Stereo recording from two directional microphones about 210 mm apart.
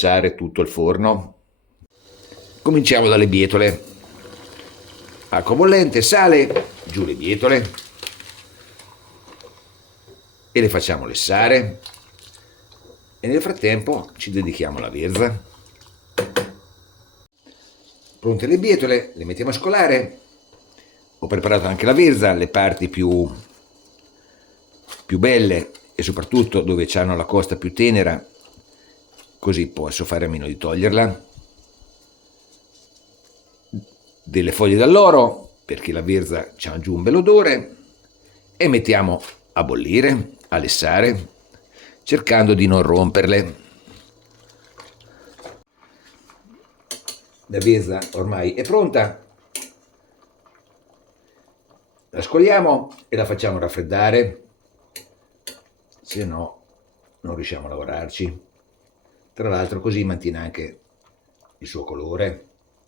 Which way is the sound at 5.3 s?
50° left (ahead or behind).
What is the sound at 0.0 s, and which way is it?
Speech, 35° left (ahead or behind).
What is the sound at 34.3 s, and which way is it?
Speech, 40° left (ahead or behind).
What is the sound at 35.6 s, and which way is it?
Speech, 35° left (ahead or behind).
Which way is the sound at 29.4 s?
40° left (ahead or behind).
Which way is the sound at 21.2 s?
35° left (ahead or behind).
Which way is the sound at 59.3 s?
55° left (ahead or behind).